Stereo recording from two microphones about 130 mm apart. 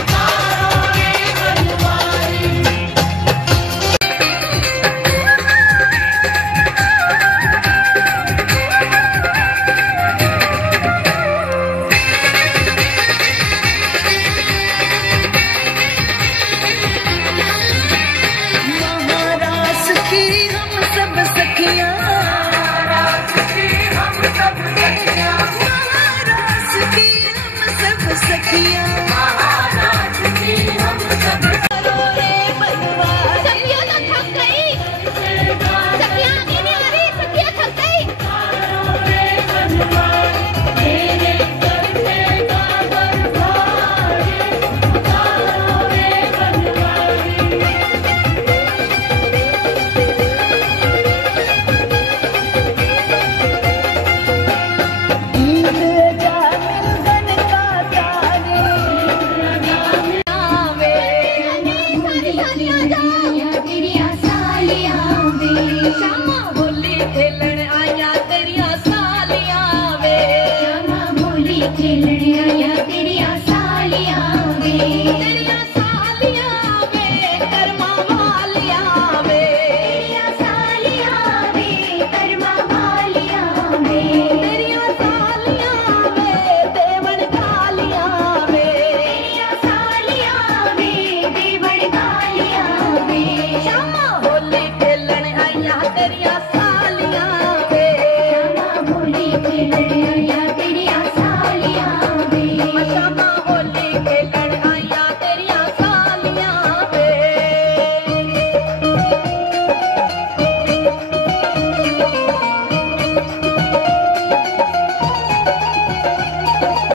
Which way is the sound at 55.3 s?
25° left (ahead or behind).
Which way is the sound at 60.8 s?
30° left (ahead or behind).